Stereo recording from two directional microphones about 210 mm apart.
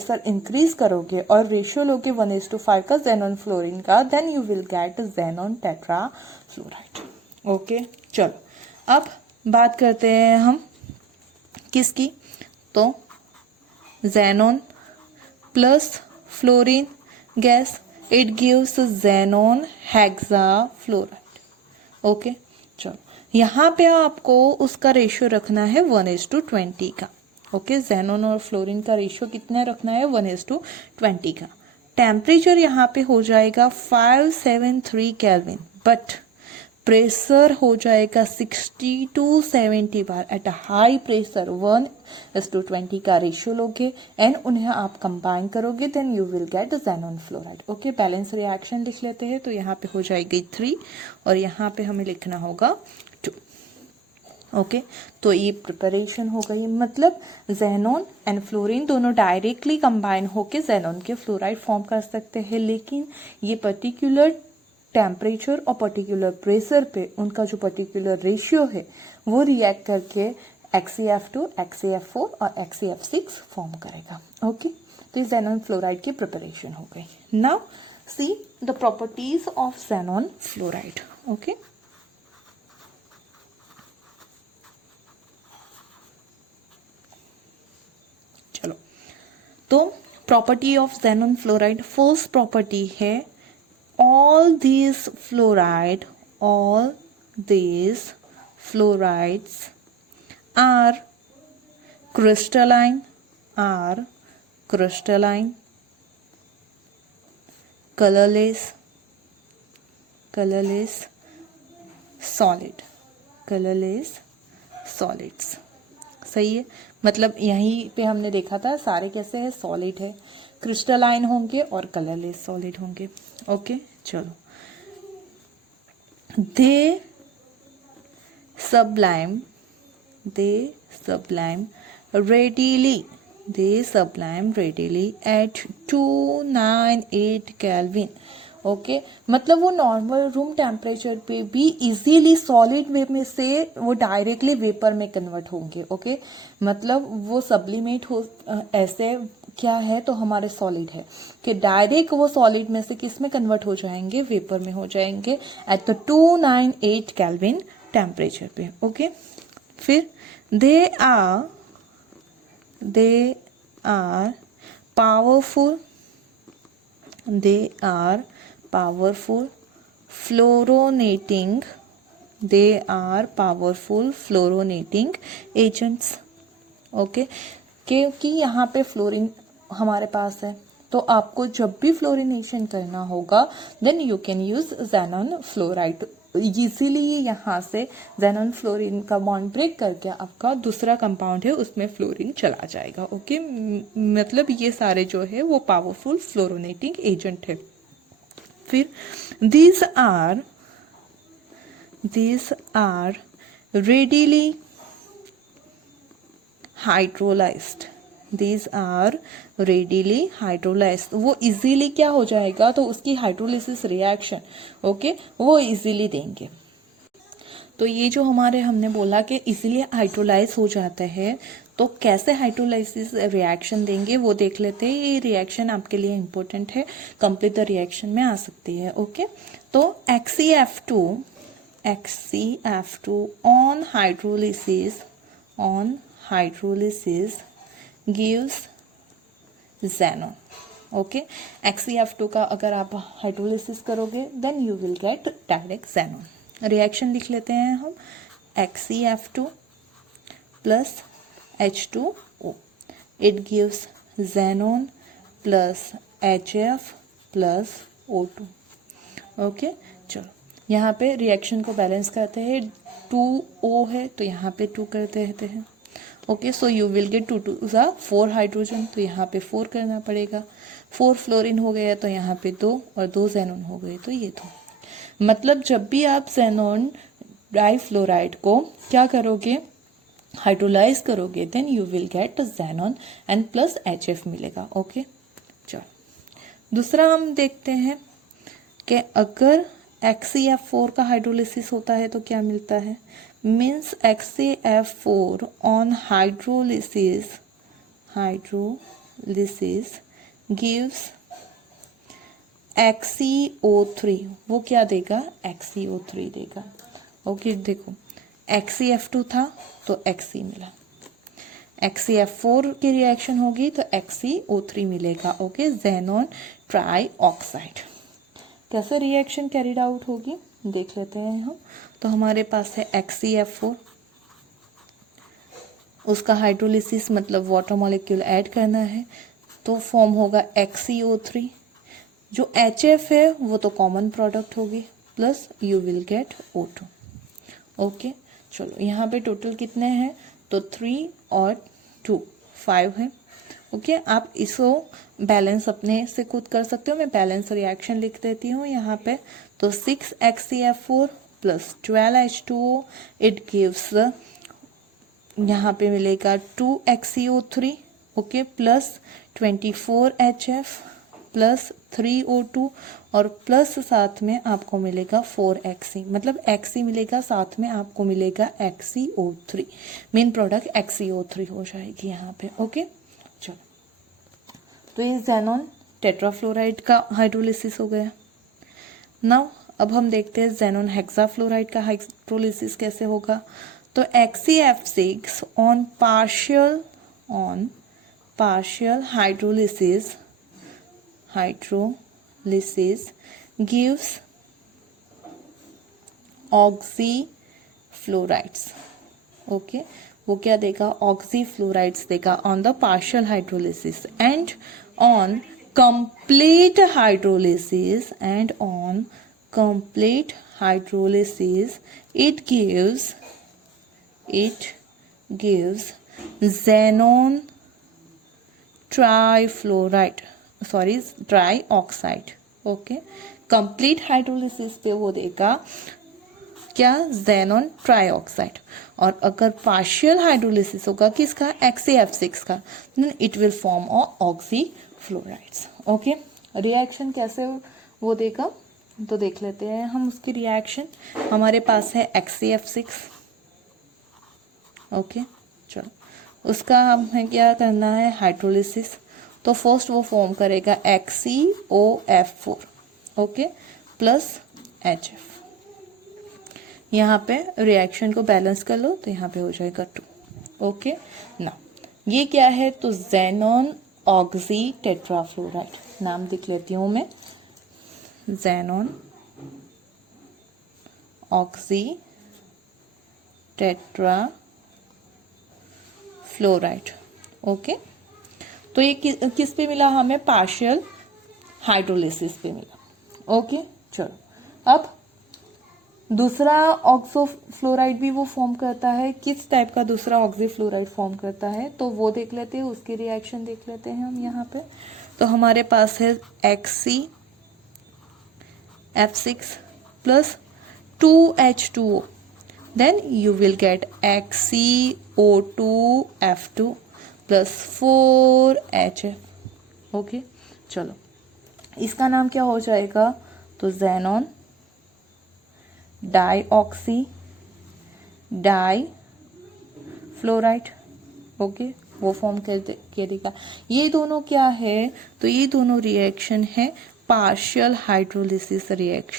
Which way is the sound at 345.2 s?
40° right (ahead or behind).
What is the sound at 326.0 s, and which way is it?
A woman's voice, 45° right (ahead or behind).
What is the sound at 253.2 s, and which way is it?
A woman's voice, 40° right (ahead or behind).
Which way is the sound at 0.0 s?
15° right (ahead or behind).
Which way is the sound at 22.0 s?
35° right (ahead or behind).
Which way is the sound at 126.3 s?
50° right (ahead or behind).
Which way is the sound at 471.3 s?
40° right (ahead or behind).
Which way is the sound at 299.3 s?
45° right (ahead or behind).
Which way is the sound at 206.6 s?
45° right (ahead or behind).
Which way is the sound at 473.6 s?
40° right (ahead or behind).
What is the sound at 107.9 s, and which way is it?
A woman's voice, 40° right (ahead or behind).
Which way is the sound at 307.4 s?
35° right (ahead or behind).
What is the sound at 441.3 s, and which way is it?
A woman's voice, 45° right (ahead or behind).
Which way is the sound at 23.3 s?
35° right (ahead or behind).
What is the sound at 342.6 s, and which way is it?
A woman's voice, 45° right (ahead or behind).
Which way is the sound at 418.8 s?
45° right (ahead or behind).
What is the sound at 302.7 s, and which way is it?
Speech, 45° right (ahead or behind).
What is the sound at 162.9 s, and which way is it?
Speech, 50° right (ahead or behind).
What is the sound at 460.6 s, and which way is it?
A woman's voice, 35° right (ahead or behind).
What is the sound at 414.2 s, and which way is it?
A woman's voice, 40° right (ahead or behind).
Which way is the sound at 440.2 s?
25° right (ahead or behind).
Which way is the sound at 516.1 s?
10° right (ahead or behind).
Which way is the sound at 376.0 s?
25° right (ahead or behind).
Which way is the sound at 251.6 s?
45° right (ahead or behind).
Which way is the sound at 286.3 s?
35° right (ahead or behind).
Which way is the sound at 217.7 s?
35° right (ahead or behind).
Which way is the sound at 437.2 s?
15° right (ahead or behind).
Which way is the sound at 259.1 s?
45° right (ahead or behind).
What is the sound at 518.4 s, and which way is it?
Speech, 10° right (ahead or behind).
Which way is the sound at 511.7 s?
10° right (ahead or behind).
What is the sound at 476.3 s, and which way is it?
A woman's voice, 40° right (ahead or behind).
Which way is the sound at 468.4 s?
45° right (ahead or behind).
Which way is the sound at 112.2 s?
45° right (ahead or behind).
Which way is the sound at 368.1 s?
45° right (ahead or behind).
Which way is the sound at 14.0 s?
45° right (ahead or behind).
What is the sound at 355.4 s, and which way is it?
Speech, 50° right (ahead or behind).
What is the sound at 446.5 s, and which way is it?
A woman's voice, 45° right (ahead or behind).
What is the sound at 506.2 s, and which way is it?
Speech, 40° right (ahead or behind).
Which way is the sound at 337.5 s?
35° right (ahead or behind).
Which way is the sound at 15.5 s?
40° right (ahead or behind).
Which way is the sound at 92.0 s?
50° right (ahead or behind).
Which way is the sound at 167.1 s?
45° right (ahead or behind).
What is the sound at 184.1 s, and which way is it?
A woman's voice, 20° right (ahead or behind).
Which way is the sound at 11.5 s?
45° right (ahead or behind).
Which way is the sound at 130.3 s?
50° right (ahead or behind).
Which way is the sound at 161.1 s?
50° right (ahead or behind).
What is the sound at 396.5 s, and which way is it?
A woman's voice, 45° right (ahead or behind).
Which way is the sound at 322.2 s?
45° right (ahead or behind).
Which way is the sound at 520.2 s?
10° right (ahead or behind).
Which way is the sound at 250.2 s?
45° right (ahead or behind).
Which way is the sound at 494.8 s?
30° right (ahead or behind).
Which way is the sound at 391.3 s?
45° right (ahead or behind).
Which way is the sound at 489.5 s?
30° right (ahead or behind).